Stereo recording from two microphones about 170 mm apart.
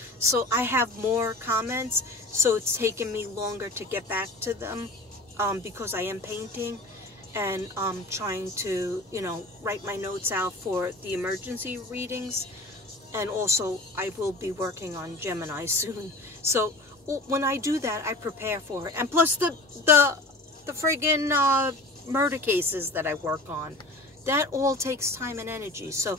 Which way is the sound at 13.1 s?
15° right (ahead or behind).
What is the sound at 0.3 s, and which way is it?
Speech, 15° right (ahead or behind).